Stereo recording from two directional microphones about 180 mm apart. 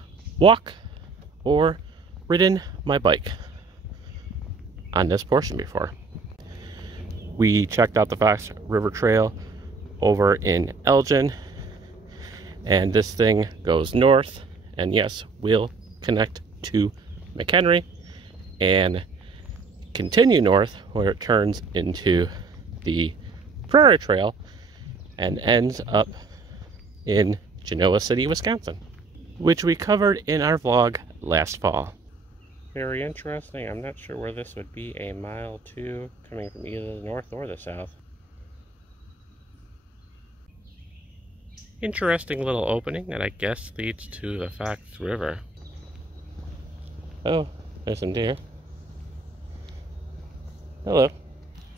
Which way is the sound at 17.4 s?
30° right (ahead or behind).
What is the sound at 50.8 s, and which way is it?
Speech, 20° right (ahead or behind).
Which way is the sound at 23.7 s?
25° right (ahead or behind).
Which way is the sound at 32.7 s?
15° left (ahead or behind).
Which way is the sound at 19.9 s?
25° right (ahead or behind).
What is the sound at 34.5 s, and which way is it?
Speech, 10° left (ahead or behind).